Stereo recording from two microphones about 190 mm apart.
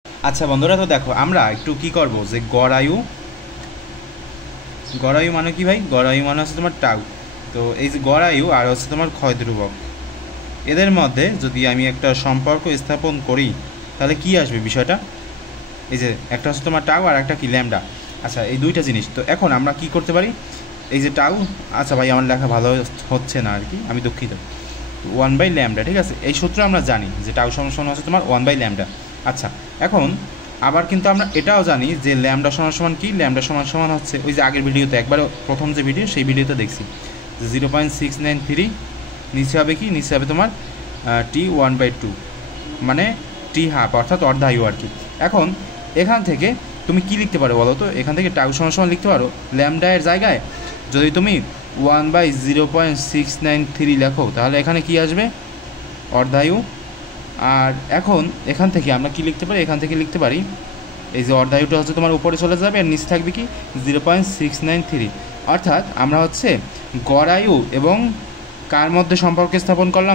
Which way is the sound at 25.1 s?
55° left (ahead or behind).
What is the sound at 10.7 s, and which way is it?
A man's voice, 55° left (ahead or behind).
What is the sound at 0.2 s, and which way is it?
Speech, 35° left (ahead or behind).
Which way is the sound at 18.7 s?
50° left (ahead or behind).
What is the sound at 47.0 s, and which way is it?
A man's voice, 55° left (ahead or behind).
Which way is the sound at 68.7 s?
50° left (ahead or behind).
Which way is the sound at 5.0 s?
60° left (ahead or behind).